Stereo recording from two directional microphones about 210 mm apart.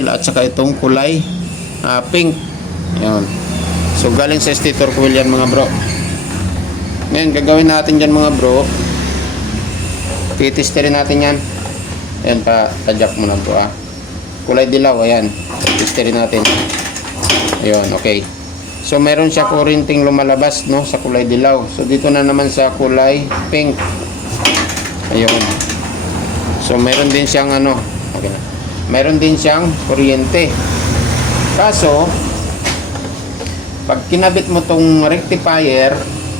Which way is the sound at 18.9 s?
45° left (ahead or behind).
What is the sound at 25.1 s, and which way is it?
A man's voice, 50° left (ahead or behind).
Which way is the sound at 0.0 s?
35° left (ahead or behind).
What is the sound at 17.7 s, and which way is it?
Speech, 45° left (ahead or behind).